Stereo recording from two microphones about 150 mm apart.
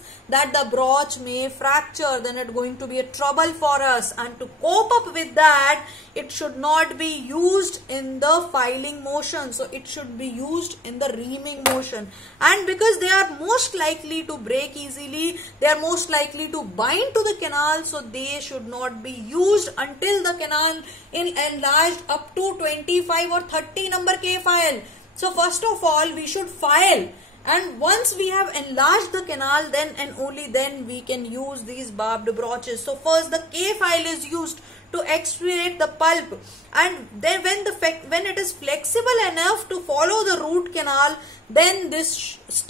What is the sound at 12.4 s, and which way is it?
A woman's voice, centre (ahead or behind).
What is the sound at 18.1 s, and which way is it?
A woman's voice, centre (ahead or behind).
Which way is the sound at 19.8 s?
20° left (ahead or behind).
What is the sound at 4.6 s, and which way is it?
Speech, 5° left (ahead or behind).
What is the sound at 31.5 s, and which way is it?
Speech, 10° left (ahead or behind).